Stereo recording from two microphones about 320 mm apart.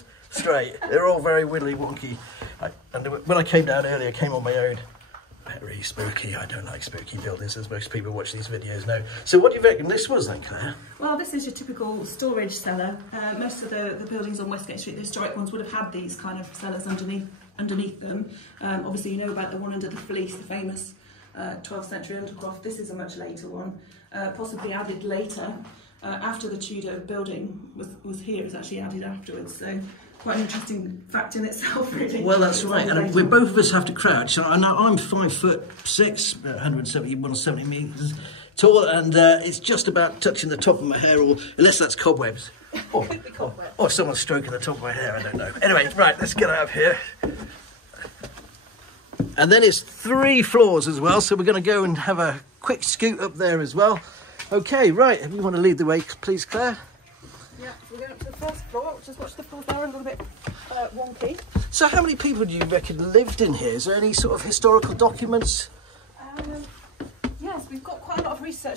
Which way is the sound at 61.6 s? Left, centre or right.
Centre.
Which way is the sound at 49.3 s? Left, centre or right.
Centre.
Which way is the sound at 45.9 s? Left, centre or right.
Centre.